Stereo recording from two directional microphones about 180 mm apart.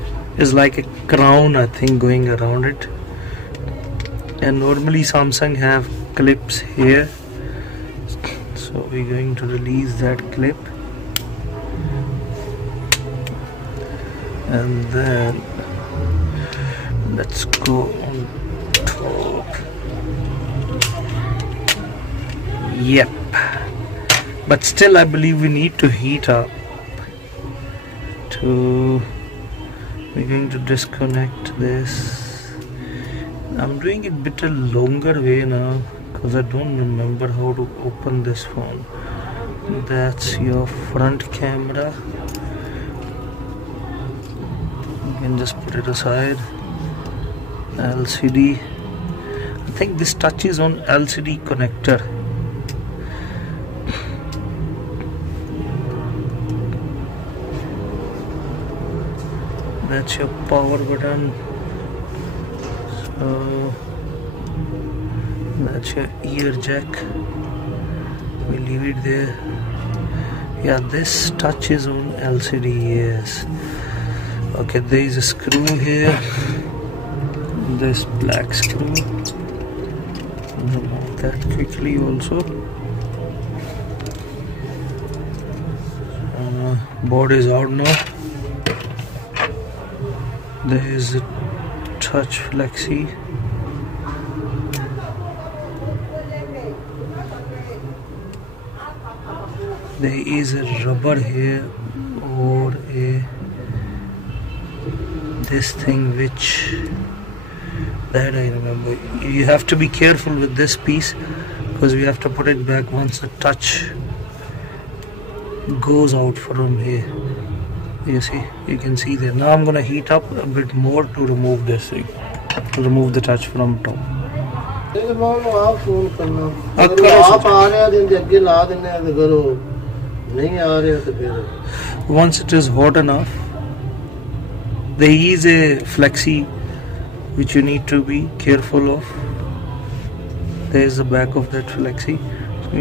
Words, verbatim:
is like a crown, I think, going around it. And normally Samsung have clips here, so we're going to release that clip, and then let's go on top. Yep, but still I believe we need to heat up. To we're going to disconnect this. I'm doing it a bit a longer way now because I don't remember how to open this phone. That's your front camera. You can just put it aside. L C D. I think this touches on L C D connector. That's your power button. So that's your ear jack. We leave it there. Yeah, this touches on L C D. Yes. Okay, there is a screw here. This black screw. Remove that quickly also. Uh, board is out now. There is a touch flexi. There is a rubber here or a this thing which that I remember. You have to be careful with this piece because we have to put it back once the touch goes out from here. You see, you can see there. Now I'm gonna heat up a bit more to remove this thing, to remove the touch from top. Once it is hot enough, there is a flexi which you need to be careful of. There is the back of that flexi.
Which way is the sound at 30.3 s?
75° left (ahead or behind).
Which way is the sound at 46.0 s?
70° left (ahead or behind).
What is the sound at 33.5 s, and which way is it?
A man's voice, 70° left (ahead or behind).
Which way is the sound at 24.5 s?
70° left (ahead or behind).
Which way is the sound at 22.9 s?
65° left (ahead or behind).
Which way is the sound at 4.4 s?
70° left (ahead or behind).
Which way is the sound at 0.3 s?
65° left (ahead or behind).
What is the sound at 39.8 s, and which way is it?
A man's voice, 75° left (ahead or behind).